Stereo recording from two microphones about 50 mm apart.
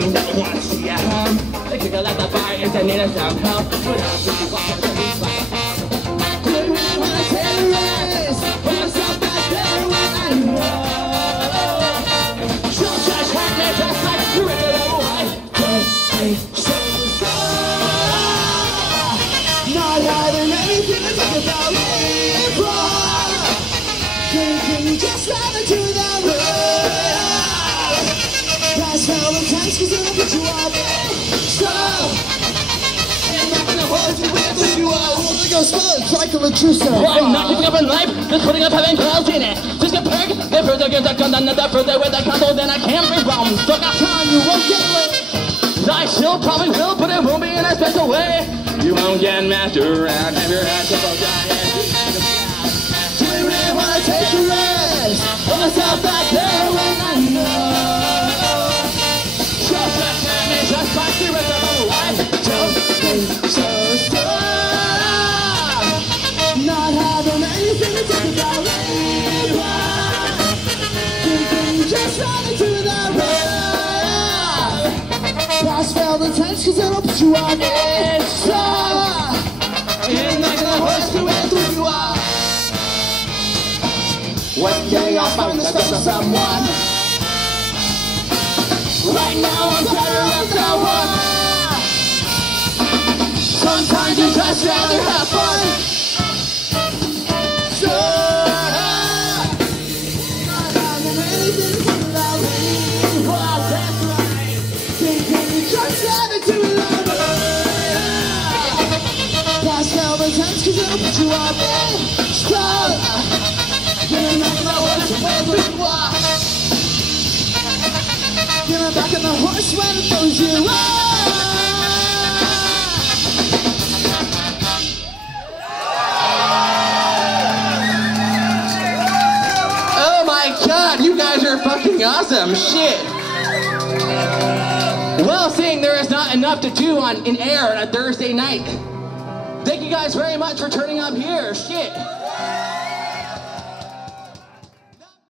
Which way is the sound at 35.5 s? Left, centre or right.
Centre.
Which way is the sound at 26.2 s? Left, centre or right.
Centre.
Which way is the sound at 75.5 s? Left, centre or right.
Centre.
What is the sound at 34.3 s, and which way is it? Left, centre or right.
Music, centre.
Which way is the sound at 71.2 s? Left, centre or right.
Centre.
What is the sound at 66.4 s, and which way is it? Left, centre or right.
Music, centre.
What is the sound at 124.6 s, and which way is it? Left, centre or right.
Music, centre.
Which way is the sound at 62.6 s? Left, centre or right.
Centre.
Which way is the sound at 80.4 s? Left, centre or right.
Centre.